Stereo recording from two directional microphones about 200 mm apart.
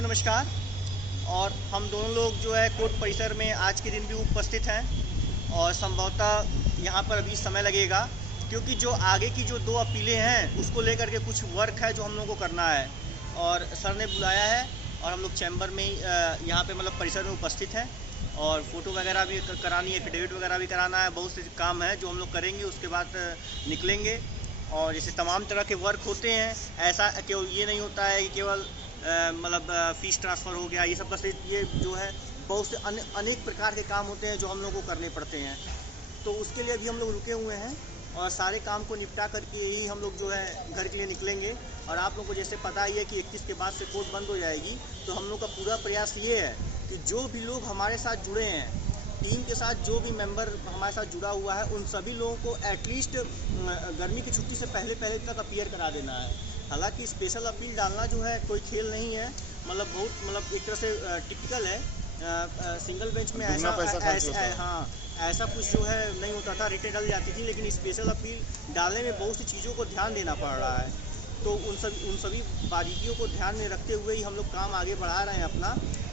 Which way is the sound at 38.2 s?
20° left (ahead or behind).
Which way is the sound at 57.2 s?
20° left (ahead or behind).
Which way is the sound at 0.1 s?
20° left (ahead or behind).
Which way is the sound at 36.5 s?
20° left (ahead or behind).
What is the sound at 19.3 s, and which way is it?
Speech, 20° left (ahead or behind).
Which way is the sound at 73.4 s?
20° left (ahead or behind).